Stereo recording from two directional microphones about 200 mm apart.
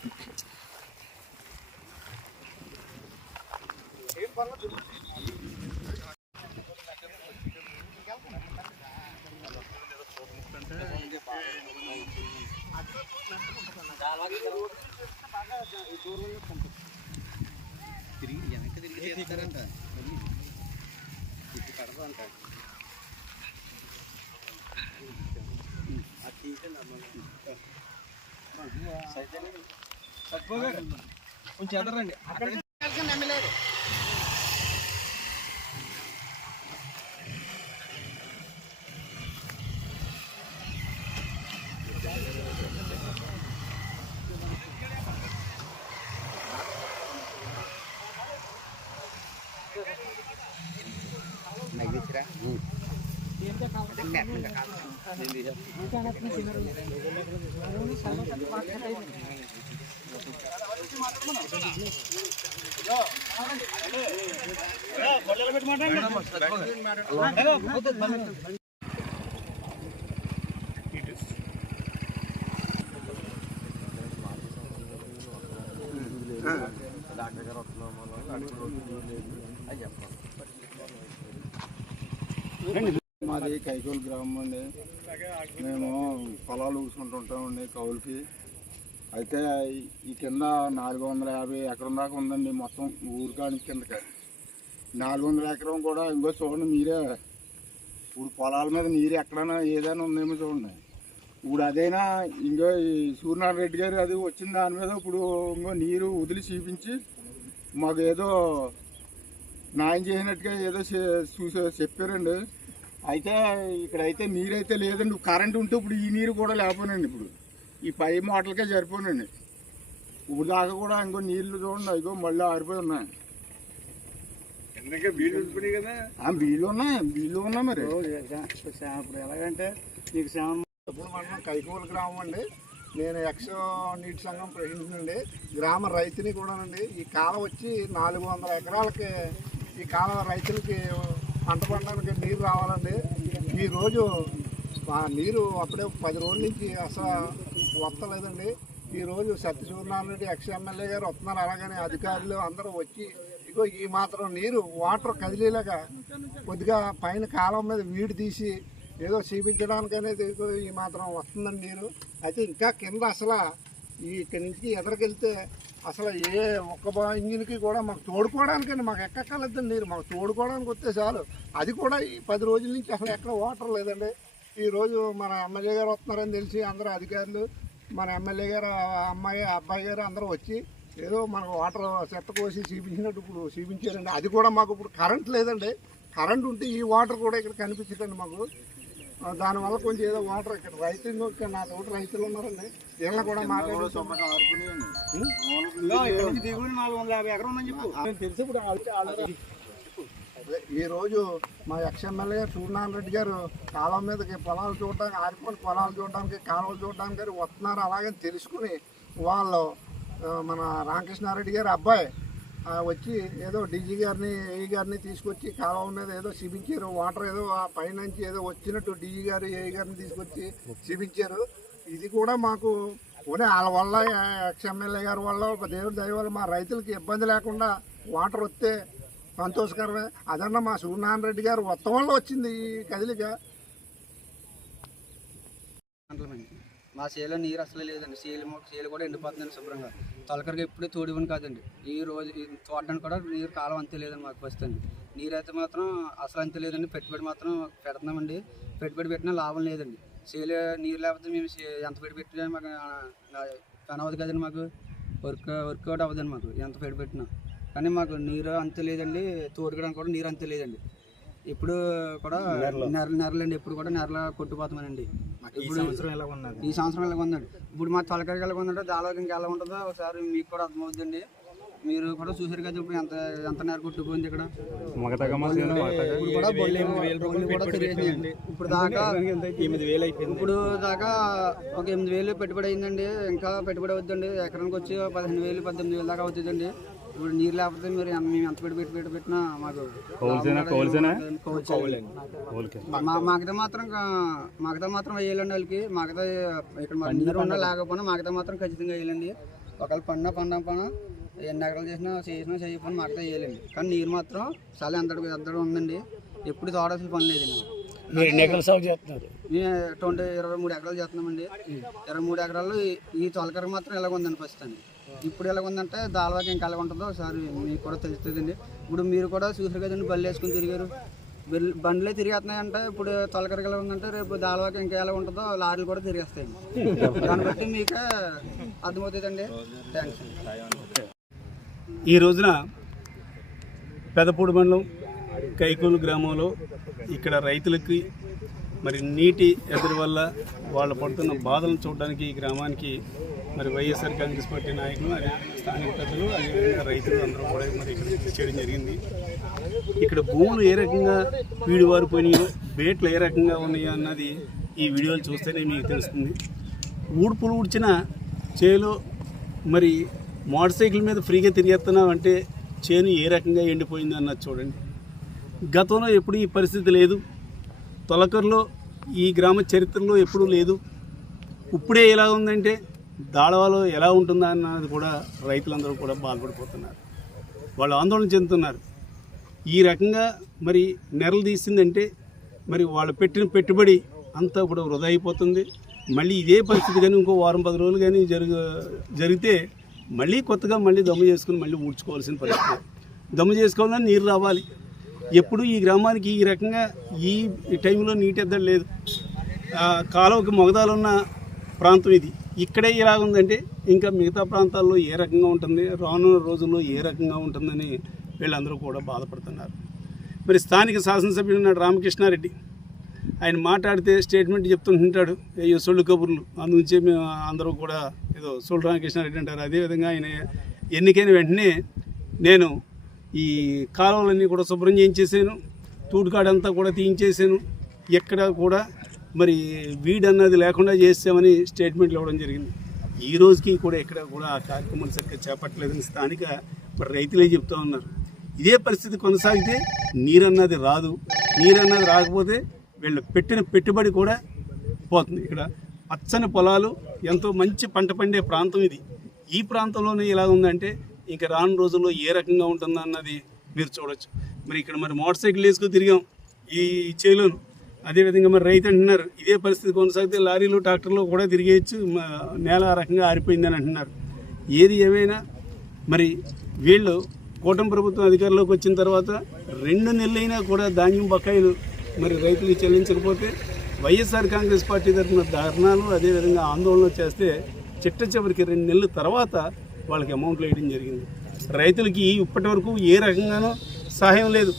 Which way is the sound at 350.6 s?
10° left (ahead or behind).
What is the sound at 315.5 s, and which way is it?
A man's voice, 5° left (ahead or behind).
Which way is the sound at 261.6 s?
15° left (ahead or behind).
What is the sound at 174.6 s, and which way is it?
Speech, 35° left (ahead or behind).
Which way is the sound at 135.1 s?
40° left (ahead or behind).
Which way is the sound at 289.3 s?
10° left (ahead or behind).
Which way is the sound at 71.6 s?
45° right (ahead or behind).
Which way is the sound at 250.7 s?
25° left (ahead or behind).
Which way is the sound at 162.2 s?
40° left (ahead or behind).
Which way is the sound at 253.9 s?
25° left (ahead or behind).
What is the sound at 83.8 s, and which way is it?
Speech, 15° left (ahead or behind).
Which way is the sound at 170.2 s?
10° left (ahead or behind).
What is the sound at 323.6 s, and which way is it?
Speech, 10° left (ahead or behind).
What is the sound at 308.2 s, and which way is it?
Speech, 40° left (ahead or behind).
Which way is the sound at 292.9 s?
10° left (ahead or behind).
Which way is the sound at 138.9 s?
35° left (ahead or behind).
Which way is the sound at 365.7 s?
5° left (ahead or behind).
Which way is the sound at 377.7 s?
5° left (ahead or behind).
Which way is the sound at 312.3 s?
20° left (ahead or behind).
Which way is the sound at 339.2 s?
Centre (ahead or behind).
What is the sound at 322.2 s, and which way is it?
A man's voice, 10° left (ahead or behind).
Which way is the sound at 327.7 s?
10° left (ahead or behind).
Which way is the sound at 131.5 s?
10° left (ahead or behind).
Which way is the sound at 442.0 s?
10° left (ahead or behind).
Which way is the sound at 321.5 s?
30° left (ahead or behind).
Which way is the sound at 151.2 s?
Centre (ahead or behind).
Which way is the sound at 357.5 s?
5° left (ahead or behind).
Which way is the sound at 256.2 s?
25° left (ahead or behind).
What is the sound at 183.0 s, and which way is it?
Speech, 30° left (ahead or behind).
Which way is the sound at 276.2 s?
20° left (ahead or behind).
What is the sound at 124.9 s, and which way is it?
A man's voice, 60° left (ahead or behind).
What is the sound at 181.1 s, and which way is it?
Speech, 15° left (ahead or behind).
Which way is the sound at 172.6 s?
10° left (ahead or behind).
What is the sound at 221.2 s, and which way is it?
Speech, 20° left (ahead or behind).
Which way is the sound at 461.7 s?
5° left (ahead or behind).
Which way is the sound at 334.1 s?
10° left (ahead or behind).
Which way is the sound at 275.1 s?
15° right (ahead or behind).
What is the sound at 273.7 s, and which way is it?
A man's voice, 25° left (ahead or behind).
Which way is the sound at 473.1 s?
60° left (ahead or behind).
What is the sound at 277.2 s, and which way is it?
Speech, 25° left (ahead or behind).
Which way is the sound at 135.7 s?
20° left (ahead or behind).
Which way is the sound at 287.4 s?
25° left (ahead or behind).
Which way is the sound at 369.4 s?
Centre (ahead or behind).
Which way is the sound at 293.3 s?
30° left (ahead or behind).